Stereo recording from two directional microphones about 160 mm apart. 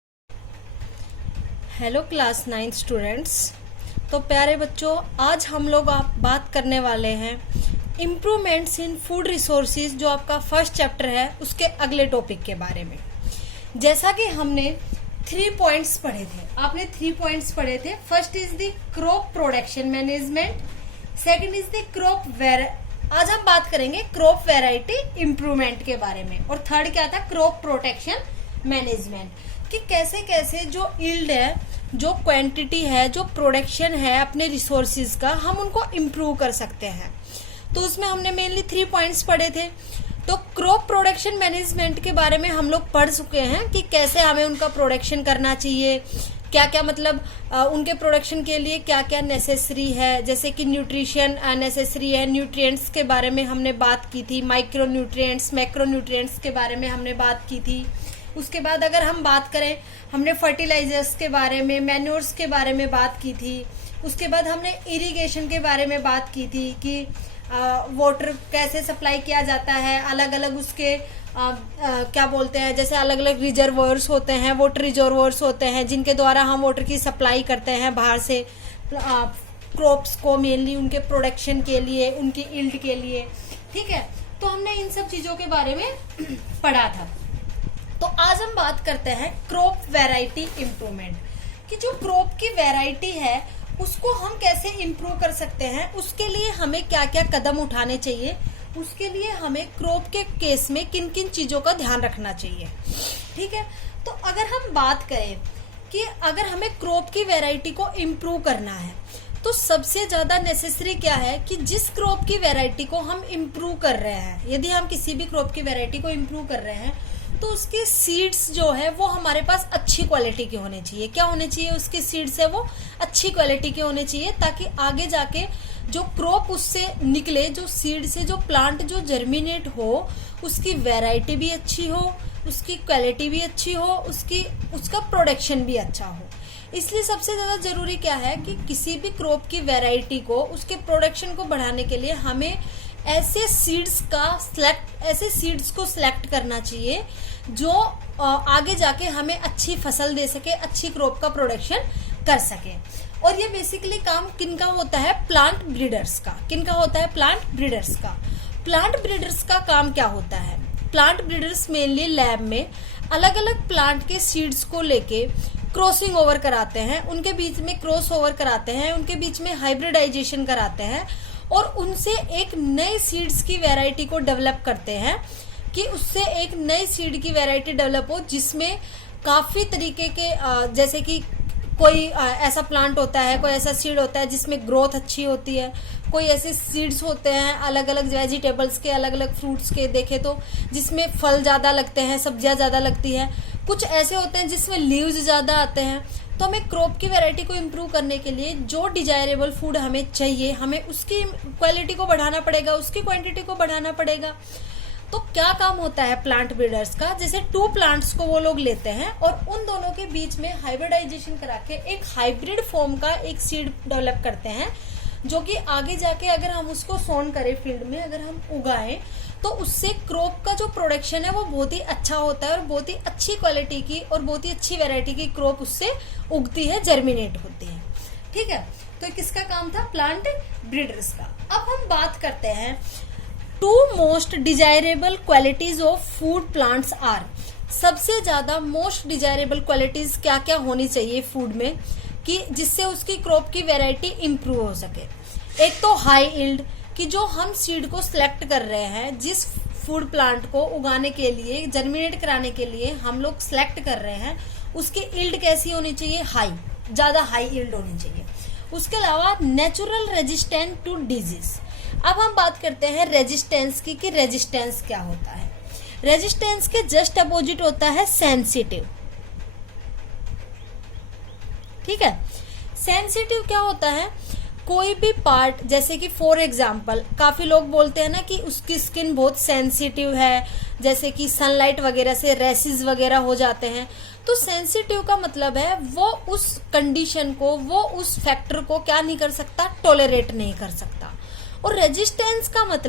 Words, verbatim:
Hello class ninth students. तो प्यारे बच्चों, आज हम लोग आप बात करने वाले हैं इम्प्रूवमेंट्स इन फूड रिसोर्सेज, जो आपका फर्स्ट चैप्टर है उसके अगले टॉपिक के बारे में। जैसा कि हमने थ्री पॉइंट्स पढ़े थे, आपने थ्री पॉइंट्स पढ़े थे। First is the crop production management, second is the crop where आज हम बात करेंगे क्रॉप वेराइटी इम्प्रूवमेंट के बारे में, और थर्ड क्या था, क्रॉप प्रोटेक्शन मैनेजमेंट, कि कैसे कैसे जो यील्ड है, जो क्वांटिटी है, जो प्रोडक्शन है अपने रिसोर्सेज का, हम उनको इम्प्रूव कर सकते हैं। तो उसमें हमने मेनली थ्री पॉइंट्स पढ़े थे। तो क्रॉप प्रोडक्शन मैनेजमेंट के बारे में हम लोग पढ़ चुके हैं कि कैसे हमें उनका प्रोडक्शन करना चाहिए, क्या क्या मतलब आ, उनके प्रोडक्शन के लिए क्या क्या नेसेसरी है, जैसे कि न्यूट्रिशन नेसेसरी है, न्यूट्रिएंट्स के बारे में हमने बात की थी, माइक्रो न्यूट्रिएंट्स, मैक्रो न्यूट्रिएंट्स के बारे में हमने बात की थी। उसके बाद अगर हम बात करें, हमने फर्टिलाइजर्स के बारे में, मैन्योर्स के बारे में बात की थी। उसके बाद हमने इरिगेशन के बारे में बात की थी कि वाटर कैसे सप्लाई किया जाता है, अलग अलग उसके आ, आ, क्या बोलते हैं, जैसे अलग अलग रिजर्वर्स होते हैं, वाटर रिजर्वर्स होते हैं जिनके द्वारा हम वाटर की सप्लाई करते हैं बाहर से क्रॉप्स को, मेनली उनके प्रोडक्शन के लिए, उनकी यील्ड के लिए। ठीक है, तो हमने इन सब चीज़ों के बारे में पढ़ा था। तो आज हम बात करते हैं क्रॉप वैरायटी इम्प्रूवमेंट, कि जो क्रॉप की वैरायटी है उसको हम कैसे इम्प्रूव कर सकते हैं, उसके लिए हमें क्या क्या कदम उठाने चाहिए, उसके लिए हमें क्रॉप के केस में किन किन चीज़ों का ध्यान रखना चाहिए। ठीक है, तो अगर हम बात करें कि अगर हमें क्रॉप की वैरायटी को इम्प्रूव करना है, तो सबसे ज़्यादा नेसेसरी क्या है कि जिस क्रॉप की वैरायटी को हम इम्प्रूव कर रहे हैं, यदि हम किसी भी क्रॉप की वैरायटी को इम्प्रूव कर रहे हैं, तो उसके सीड्स जो है वो हमारे पास अच्छी क्वालिटी के होने चाहिए। क्या होने चाहिए, उसके सीड्स है वो अच्छी क्वालिटी के होने चाहिए, ताकि आगे जाके जो क्रॉप उससे निकले, जो सीड से जो प्लांट जो जर्मिनेट हो, उसकी वैरायटी भी अच्छी हो, उसकी क्वालिटी भी अच्छी हो, उसकी उसका प्रोडक्शन भी अच्छा हो। इसलिए सबसे ज़्यादा जरूरी क्या है कि किसी भी क्रॉप की वैरायटी को, उसके प्रोडक्शन को बढ़ाने के लिए हमें ऐसे सीड्स का सिलेक्ट ऐसे सीड्स को सिलेक्ट करना चाहिए जो आगे जाके हमें अच्छी फसल दे सके, अच्छी क्रॉप का प्रोडक्शन कर सके। और ये बेसिकली काम किनका होता है, प्लांट ब्रीडर्स का। किनका होता है, प्लांट ब्रीडर्स का। प्लांट ब्रीडर्स का काम क्या होता है, प्लांट ब्रीडर्स मेनली लैब में अलग अलग प्लांट के सीड्स को लेके क्रॉसिंग ओवर कराते हैं, उनके बीच में क्रॉस ओवर कराते हैं, उनके बीच में हाइब्रिडाइजेशन कराते हैं, और उनसे एक नए सीड्स की वैरायटी को डेवलप करते हैं, कि उससे एक नई सीड की वैरायटी डेवलप हो जिसमें काफ़ी तरीके के, जैसे कि कोई ऐसा प्लांट होता है, कोई ऐसा सीड होता है जिसमें ग्रोथ अच्छी होती है, कोई ऐसे सीड्स होते हैं अलग अलग वेजिटेबल्स के, अलग अलग फ्रूट्स के देखे तो जिसमें फल ज़्यादा लगते हैं, सब्जियां ज़्यादा लगती है, कुछ ऐसे होते हैं जिसमें लीव्स ज़्यादा आते हैं। तो हमें क्रॉप की वैरायटी को इम्प्रूव करने के लिए जो डिजायरेबल फूड हमें चाहिए, हमें उसकी क्वालिटी को बढ़ाना पड़ेगा, उसकी क्वांटिटी को बढ़ाना पड़ेगा। तो क्या काम होता है प्लांट ब्रीडर्स का, जैसे टू प्लांट्स को वो लोग लेते हैं और उन दोनों के बीच में हाइब्रिडाइजेशन करा के एक हाइब्रिड फॉर्म का एक सीड डेवलप करते हैं, जो कि आगे जाके अगर हम उसको सोन करें फील्ड में, अगर हम उगाएं, तो उससे क्रॉप का जो प्रोडक्शन है वो बहुत ही अच्छा होता है, और बहुत ही अच्छी क्वालिटी की और बहुत ही अच्छी वैरायटी की क्रॉप उससे उगती है, जर्मिनेट होती है। ठीक है, तो किसका काम था, प्लांट ब्रीडर्स का। अब हम बात करते हैं to most desirable qualities of food plants are. सबसे ज्यादा मोस्ट डिजायरेबल क्वालिटीज क्या क्या होनी चाहिए फूड में, कि जिससे उसकी क्रॉप की वैरायटी इंप्रूव हो सके। एक तो हाई यील्ड, कि जो हम सीड को सिलेक्ट कर रहे हैं, जिस फूड प्लांट को उगाने के लिए, जर्मिनेट कराने के लिए हम लोग सिलेक्ट कर रहे हैं, उसकी यील्ड कैसी होनी चाहिए, हाई, ज्यादा हाई यील्ड होनी चाहिए। उसके अलावा नेचुरल रेजिस्टेंट टू डिजीज। अब हम बात करते हैं रेजिस्टेंस की, कि रेजिस्टेंस क्या होता है। रेजिस्टेंस के जस्ट अपोजिट होता है सेंसिटिव। ठीक है, सेंसिटिव क्या होता है, कोई भी पार्ट, जैसे कि फॉर एग्जांपल काफी लोग बोलते हैं ना कि उसकी स्किन बहुत सेंसिटिव है, जैसे कि सनलाइट वगैरह से रैशेज वगैरह हो जाते हैं। तो सेंसिटिव का मतलब है वो उस कंडीशन को, वो उस फैक्टर को क्या नहीं कर सकता, टॉलरेट नहीं कर सकता। और रेजिस्टेंस का मतलब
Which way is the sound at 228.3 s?
50° left (ahead or behind).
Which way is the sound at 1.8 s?
45° left (ahead or behind).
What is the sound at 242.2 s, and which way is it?
A woman's voice, 35° left (ahead or behind).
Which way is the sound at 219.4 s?
35° left (ahead or behind).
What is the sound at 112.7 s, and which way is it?
A woman's voice, 40° left (ahead or behind).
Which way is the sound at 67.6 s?
45° left (ahead or behind).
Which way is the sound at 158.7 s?
40° left (ahead or behind).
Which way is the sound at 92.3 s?
45° left (ahead or behind).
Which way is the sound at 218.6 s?
45° left (ahead or behind).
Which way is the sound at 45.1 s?
40° left (ahead or behind).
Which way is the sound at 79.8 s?
45° left (ahead or behind).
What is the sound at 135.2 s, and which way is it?
A woman's voice, 35° left (ahead or behind).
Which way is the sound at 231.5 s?
50° left (ahead or behind).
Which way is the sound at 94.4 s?
50° left (ahead or behind).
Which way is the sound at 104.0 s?
50° left (ahead or behind).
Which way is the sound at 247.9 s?
40° left (ahead or behind).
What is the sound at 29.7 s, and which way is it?
A woman's voice, 50° left (ahead or behind).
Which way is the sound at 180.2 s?
35° left (ahead or behind).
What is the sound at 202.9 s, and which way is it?
A woman's voice, 35° left (ahead or behind).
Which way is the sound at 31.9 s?
40° left (ahead or behind).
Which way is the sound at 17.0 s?
65° left (ahead or behind).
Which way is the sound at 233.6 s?
35° left (ahead or behind).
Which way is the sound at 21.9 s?
55° left (ahead or behind).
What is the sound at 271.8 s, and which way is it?
A woman's voice, 45° left (ahead or behind).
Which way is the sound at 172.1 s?
35° left (ahead or behind).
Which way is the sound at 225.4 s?
35° left (ahead or behind).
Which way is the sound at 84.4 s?
65° left (ahead or behind).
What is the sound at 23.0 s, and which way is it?
A woman's voice, 50° left (ahead or behind).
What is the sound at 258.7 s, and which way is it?
A woman's voice, 40° left (ahead or behind).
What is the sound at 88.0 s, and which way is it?
Speech, 45° left (ahead or behind).